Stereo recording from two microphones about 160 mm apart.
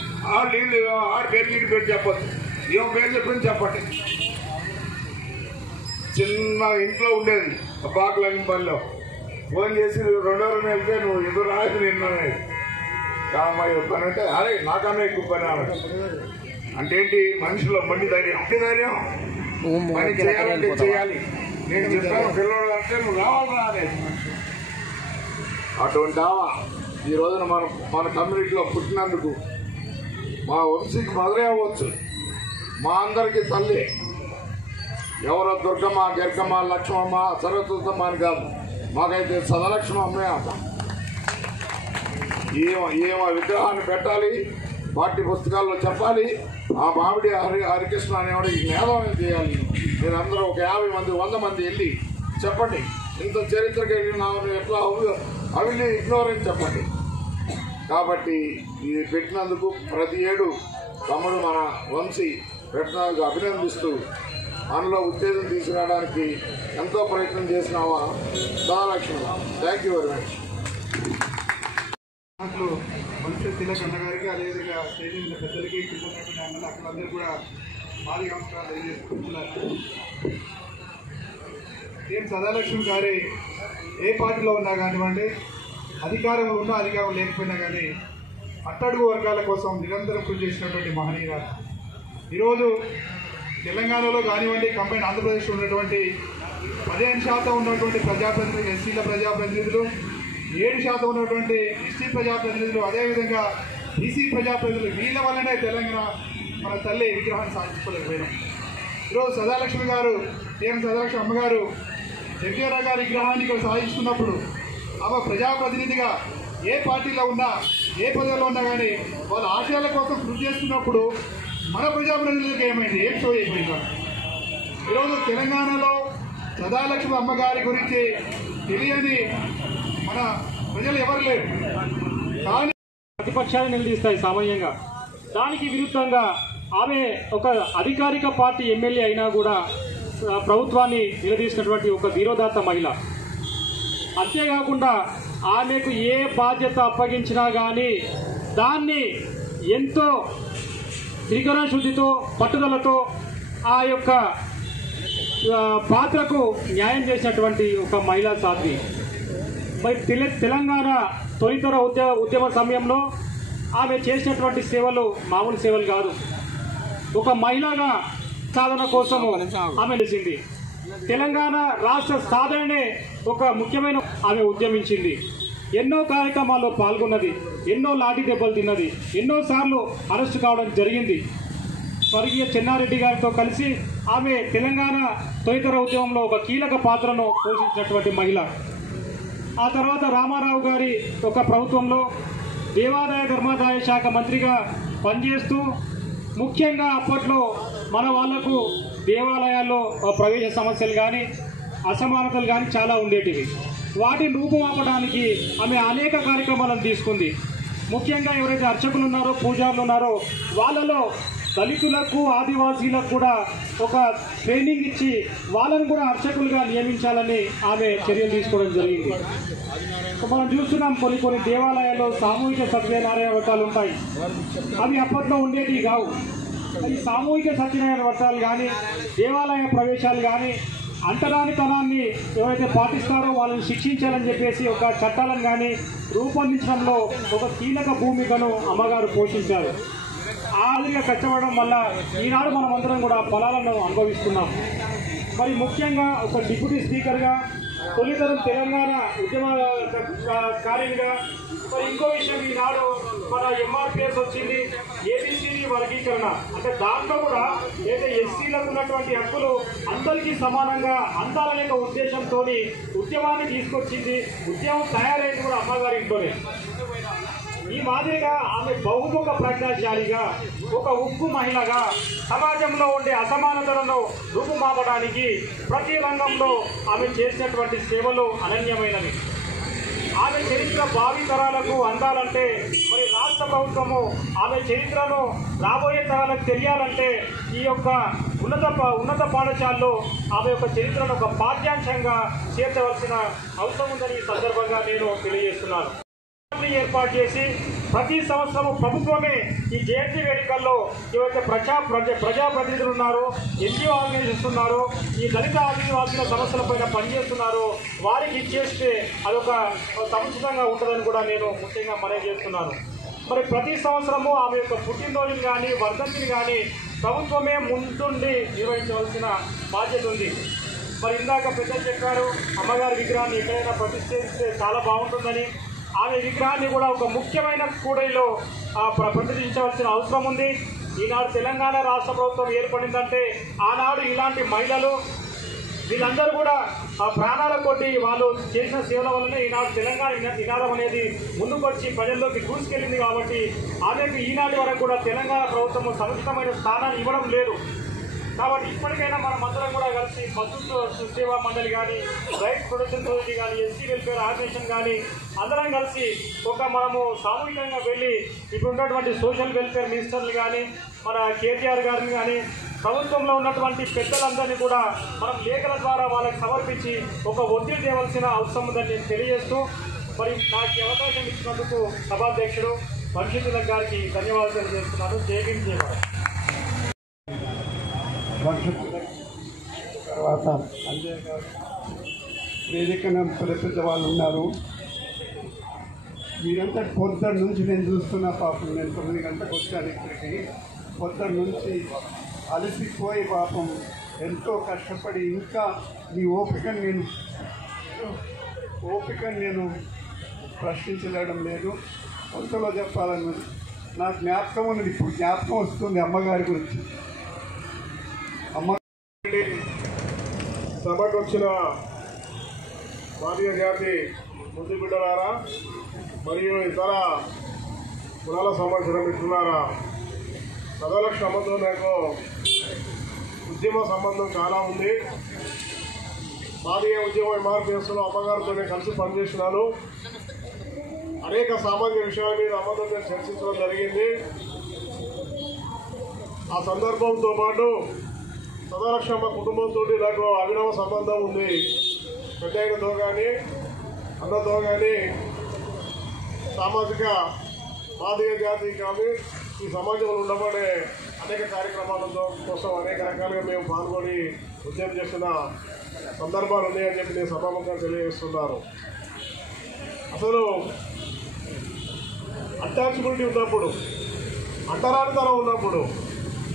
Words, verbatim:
ఆ నీళ్ళు ఆరు పేరు నీటి పేరు చెప్పద్దు, ఏం పేరు చెప్పింది చెప్పండి. చిన్న ఇంట్లో ఉండేది బాకులంపల్లిలో, ఫోన్ చేసి రెండో రోజు వెళ్తే నువ్వు ఎదురు రాదు నిన్నది కామయ్య పని అంటే అదే నాకన్నా ఎక్కువ పని అన్నాడు. అంటే ఏంటి, మనిషిలో మండి ధైర్యం, మండి ధైర్యం పని చేయాలంటే చేయాలి. నేను చెప్పాను పిల్లలు అంటే నువ్వు రావాలరా అనేది. అటువంటి ఆవా ఈ రోజున మన మన కమ్యూనిటీలో పుట్టినందుకు మా వంశీకి మొదలే అవ్వచ్చు. మా అందరికీ తల్లి ఎవరో దుర్గమ్మ, గర్గమ్మ, లక్ష్మమ్మ, సరస్వతమ్మ అని కాదు, మాకైతే సదలక్ష్మమ్మే అంట. ఏమో ఏమో విగ్రహాన్ని పెట్టాలి, పాఠ్య పుస్తకాల్లో చెప్పాలి. ఆ మామిడి హరి హరికృష్ణ అనేవాడు ఈ నేదం చేయాలి. మీరు అందరూ ఒక యాభై మంది వంద మంది వెళ్ళి చెప్పండి, ఇంత చరిత్ర కలిగిన ఎట్లా అవిని ఇగ్నోర్ అని చెప్పండి. కాబట్టి ఇది పెట్టినందుకు ప్రతి ఏడు తమ్ముడు మన వంశీ పెట్టినందుకు అభినందిస్తూ మనలో ఉత్తేజం తీసుకురావడానికి ఎంతో ప్రయత్నం చేసినావా Sadalakshmi. Thank you very much. దాంట్లో వంశీ తిలక్ అన్న గారికి, అదేవిధంగా స్టేజ్ మీద పెద్దలకి, కింద అక్కడందరూ కూడా భారీ నమస్కారాలు తెలియజేసుకుంటున్నారు. ఏం సదాలక్ష్మి గారి ఏ పార్టీలో ఉన్నా కానివ్వండి, అధికారంలో ఉన్నా అధికారం లేకపోయినా కానీ అట్టడుగు వర్గాల కోసం నిరంతరం కృషి చేసినటువంటి మహనీయురాలు. ఈరోజు తెలంగాణలో కానివ్వండి, కంబైన్ ఆంధ్రప్రదేశ్లో ఉన్నటువంటి పదిహేను శాతం ఉన్నటువంటి ప్రజాప్రతినిధులు, ఎస్సీల ప్రజాప్రతినిధులు, ఏడు శాతం ఉన్నటువంటి ఎస్టీ ప్రజాప్రతినిధులు, అదేవిధంగా బీసీ ప్రజాప్రతినిధులు, వీళ్ళ వల్లనే తెలంగాణ మన తల్లి విగ్రహాన్ని సాధించుకోలేకపోయినాం. ఈరోజు సదాలక్ష్మి గారు, టీఎం సదాలక్ష్మి అమ్మగారు జగ్జీవనరావు గారి విగ్రహాన్ని ఇక్కడ సాధిస్తున్నప్పుడు ఆమె ప్రజాప్రతినిధిగా ఏ పార్టీలో ఉన్నా, ఏ పదవిలో ఉన్నా కానీ వాళ్ళ ఆశయాల కోసం కృషి చేస్తున్నప్పుడు మన ప్రజాప్రతినిధులకు ఏమైంది, ఏం షో అయిపోయింది. ఈరోజు తెలంగాణలో సదాలక్ష్మి అమ్మగారి గురించి తెలియని మన ప్రజలు ఎవరు లేరు. కానీ ప్రతిపక్షాలు నిలదీస్తాయి సామాన్యంగా. దానికి విరుద్ధంగా ఆమె ఒక అధికారిక పార్టీ ఎమ్మెల్యే అయినా కూడా ప్రభుత్వాన్ని నిలదీసినటువంటి ఒక ధీరోదాత్త మహిళ. అంతేకాకుండా ఆమెకు ఏ బాధ్యత అప్పగించినా కానీ దాన్ని ఎంతో త్రికరణ శుద్ధితో, పట్టుదలతో ఆ యొక్క పాత్రకు న్యాయం చేసినటువంటి ఒక మహిళా సాధ్వి. మరి తెలంగాణ తొలితర ఉద్యమ ఉద్యమ సమయంలో ఆమె చేసినటువంటి సేవలు మామూలు సేవలు కాదు. ఒక మహిళగా సాధన కోసము ఆమె చేసింది. తెలంగాణ రాష్ట్ర సాధననే ఒక ముఖ్యమైన ఆమె ఉద్యమించింది. ఎన్నో కార్యక్రమాల్లో పాల్గొన్నది, ఎన్నో లాఠీ దెబ్బలు తిన్నది, ఎన్నోసార్లు అరెస్టు కావడం జరిగింది. స్వర్గీయ చెన్నారెడ్డి గారితో కలిసి ఆమె తెలంగాణ తొలితర ఉద్యమంలో ఒక కీలక పాత్రను పోషించినటువంటి మహిళ. ఆ తర్వాత రామారావు గారి ఒక ప్రభుత్వంలో దేవాదాయ ధర్మాదాయ శాఖ మంత్రిగా పనిచేస్తూ ముఖ్యంగా అప్పట్లో మన వాళ్లకు దేవాలయాల్లో ప్రవేశ సమస్యలు కానీ, అసమానతలు కానీ చాలా ఉండేటివి. వాటిని రూపుమాపడానికి ఆమె అనేక కార్యక్రమాలను తీసుకుంది. ముఖ్యంగా ఎవరైతే అర్చకులు ఉన్నారో, పూజారులు ఉన్నారో వాళ్ళలో దళితులకు, ఆదివాసీలకు కూడా ఒక ట్రైనింగ్ ఇచ్చి వాళ్ళని కూడా అర్చకులుగా నియమించాలని ఆమె చర్యలు తీసుకోవడం జరిగింది. మనం చూస్తున్నాం కొన్ని కొన్ని దేవాలయాల్లో సామూహిక సత్యనారాయణ వ్రతాలు ఉంటాయి. అవి అప్పట్లో ఉండేటివి కావు. ఈ సామూహిక సత్యనారాయణ వ్రతాలు కానీ, దేవాలయ ప్రవేశాలు కానీ అంటరానితనాన్ని ఎవరైతే పాటిస్తారో వాళ్ళని శిక్షించాలని చెప్పేసి ఒక చట్టాలను కానీ రూపొందించడంలో ఒక కీలక భూమికను అమ్మగారు పోషించారు. ఆ మాదిరిగా కష్టపడడం వల్ల ఈనాడు మనమందరం కూడా ఫలాలను అనుభవిస్తున్నాం. మరి ముఖ్యంగా ఒక డిప్యూటీ స్పీకర్గా, తొలితరం తెలంగాణ ఉద్యమకారిగా, మరి ఇంకో విషయం ఈనాడు మన ఎంఆర్పిఎస్ వచ్చింది, ఏబిసిడి వర్గీకరణ, అంటే దాంట్లో కూడా ఏదైతే ఎస్సీలకు ఉన్నటువంటి హక్కులు అందరికీ సమానంగా అందాలనే ఉద్దేశంతో ఉద్యమాన్ని తీసుకొచ్చింది. ఉద్యమం తయారైంది కూడా అమ్మగారి ఇంట్లోనే. ఈ మాదిరిగా ఆమె బహుముఖ ప్రజ్ఞాశాలిగా, ఒక ఉక్కు మహిళగా సమాజంలో ఉండే అసమానతలను రూపుమాపడానికి ప్రతి రంగంలో ఆమె చేసినటువంటి సేవలు అనన్యమైనవి. ఆమె చరిత్ర భావితరాలకు అందాలంటే మరి రాష్ట్ర ప్రభుత్వము ఆమె చరిత్రను రాబోయే తరాలకు తెలియాలంటే ఈ యొక్క ఉన్నత ఉన్నత పాఠశాలలో ఆమె యొక్క చరిత్రను ఒక పాఠ్యాంశంగా చేర్చవలసిన అవసరం ఉందని ఈ సందర్భంగా నేను తెలియజేస్తున్నాను. ఏర్పాటు చేసి ప్రతి సంవత్సరం ప్రభుత్వమే ఈ జయంతి వేడుకల్లో ఏవైతే ప్రజా ప్రజాప్రతినిధులు ఉన్నారో, ఎన్జిఓ ఆర్గనైజేషన్స్ ఉన్నారో, ఈ దళిత ఆదివాసుల సమస్యలపైన పనిచేస్తున్నారో వారికి ఇచ్చేస్తే అదొక సముచితంగా ఉంటుందని కూడా నేను ముఖ్యంగా మనవి చేస్తున్నాను. మరి ప్రతి సంవత్సరము ఆమె యొక్క పుట్టినరోజుని కానీ వర్ధంతిని కానీ ప్రభుత్వమే ముందుండి నిర్వహించవలసిన బాధ్యత ఉంది. మరి ఇందాక పెద్దలు చెప్పారు, అమ్మగారి విగ్రహాన్ని ఎక్కడైనా ప్రతిష్ఠిస్తే చాలా బాగుంటుందని. ఆమె విగ్రహాన్ని కూడా ఒక ముఖ్యమైన కూడలిలో ప్రతిష్ఠించవలసిన అవసరం ఉంది. ఈనాడు తెలంగాణ రాష్ట్ర ప్రభుత్వం ఏర్పడిందంటే ఆనాడు ఇలాంటి మహిళలు వీళ్ళందరూ కూడా ఆ ప్రాణాల కొద్ది వాళ్ళు చేసిన సేవల వల్లనే ఈనాడు తెలంగాణ నినాదం అనేది ముందుకొచ్చి ప్రజల్లోకి దూసుకెళ్ళింది. కాబట్టి ఆమెకు ఈనాటి వరకు కూడా తెలంగాణ ప్రభుత్వం సముచితమైన స్థానాన్ని ఇవ్వడం లేదు. కాబట్టి ఇప్పటికైనా మనం అందరం కూడా కలిసి బస్సు సేవా మండలి కానీ, రైట్ ప్రొటెక్షన్ సొసైటీ కానీ, ఎస్సీ వెల్ఫేర్ ఆర్గనైజేషన్ కానీ అందరం కలిసి ఒక మనము సామూహికంగా వెళ్ళి ఇప్పుడు ఉన్నటువంటి సోషల్ వెల్ఫేర్ మినిస్టర్లు కానీ, మన కేటీఆర్ గారిని కానీ, ప్రభుత్వంలో ఉన్నటువంటి పెద్దలందరినీ కూడా మనం లేఖల ద్వారా వాళ్ళకి సమర్పించి ఒక ఒత్తిడి తేవలసిన అవసరం ఉందని నేను తెలియజేస్తూ, మరి నాకు అవకాశం ఇచ్చినందుకు సభాధ్యక్షుడు వంశీధర్ గారికి ధన్యవాదాలు తెలియజేస్తున్నాను. జై భీమ్, జై భారత్. తర్వాత అంజయ్ గారు వేదికన పెద్ద వాళ్ళు ఉన్నారు. మీరంతా పొద్దున్న నుంచి నేను చూస్తున్నా. పాపం నేను తొమ్మిది గంటలకు వచ్చాను ఇక్కడికి. పొద్దున్న నుంచి అలసిపోయి పాపం ఎంతో కష్టపడి ఇంకా మీ ఓపికను నేను ఓపికను నేను ప్రశ్నించలేడం లేదు. కొంతలో చెప్పాలని నా జ్ఞాపకం ఉన్నది. ఇప్పుడు జ్ఞాపకం వస్తుంది అమ్మగారి గురించి. అమ్మ సభకు వచ్చిన మాదిగ జాతి ముద్దు బిడ్డలారా మరియు ఇతర కులాలకు సంబంధించిన మిత్రులారా, ప్రజల శ్రమతో నాకు ఉద్యమ సంబంధం చాలా ఉంది. మాదిగ ఉద్యమం ఎంఆర్పిఎస్లో అమ్మగారితో కలిసి పనిచేసినాను. అనేక సామాజిక విషయాల మీద అమ్మతో చర్చించడం జరిగింది. ఆ సందర్భంతో పాటు సదాలక్ష్మ కుటుంబంతో నాకు అభినవ సంబంధం ఉంది. పెద్ద ఆయనతో కానీ అన్నతో కానీ సామాజిక మాదిగ జాతి కానీ ఈ సమాజంలో ఉండబడే అనేక కార్యక్రమాలతో కోసం అనేక రకాలుగా మేము పాల్గొని ఉద్యమం చేసిన సందర్భాలు ఉన్నాయని చెప్పి నేను సభాముఖంగా తెలియజేస్తున్నాను. అసలు అటాచబిలిటీ ఉన్నప్పుడు, అంటరానితనం ఉన్నప్పుడు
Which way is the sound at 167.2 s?
40° left (ahead or behind).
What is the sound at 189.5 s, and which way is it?
A man's voice, 50° left (ahead or behind).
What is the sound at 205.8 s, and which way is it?
A man's voice, 45° left (ahead or behind).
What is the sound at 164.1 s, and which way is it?
A man's voice, 45° left (ahead or behind).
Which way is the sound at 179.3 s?
45° left (ahead or behind).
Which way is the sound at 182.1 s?
45° left (ahead or behind).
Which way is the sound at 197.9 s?
45° left (ahead or behind).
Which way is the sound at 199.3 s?
40° left (ahead or behind).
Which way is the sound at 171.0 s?
45° left (ahead or behind).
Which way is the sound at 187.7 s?
45° left (ahead or behind).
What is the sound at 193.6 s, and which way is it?
A man's voice, 55° left (ahead or behind).